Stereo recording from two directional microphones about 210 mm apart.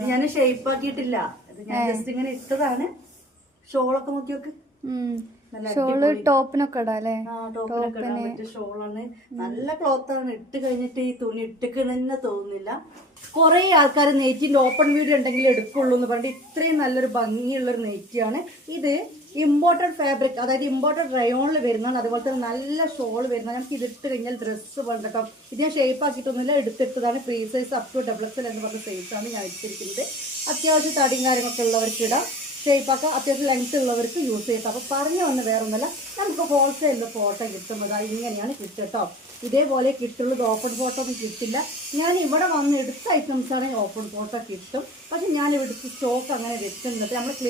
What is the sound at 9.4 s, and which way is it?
A woman's voice, 15° right (ahead or behind).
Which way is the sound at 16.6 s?
15° right (ahead or behind).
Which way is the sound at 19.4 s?
20° right (ahead or behind).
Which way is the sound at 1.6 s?
10° right (ahead or behind).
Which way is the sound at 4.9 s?
20° right (ahead or behind).